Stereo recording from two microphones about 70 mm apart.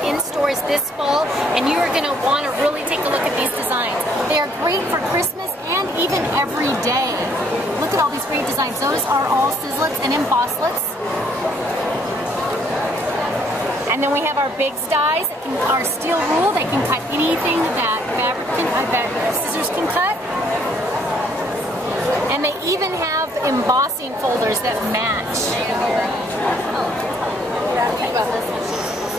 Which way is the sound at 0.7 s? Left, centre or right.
Centre.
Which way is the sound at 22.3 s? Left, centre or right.
Right.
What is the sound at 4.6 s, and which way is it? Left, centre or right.
A woman's voice, right.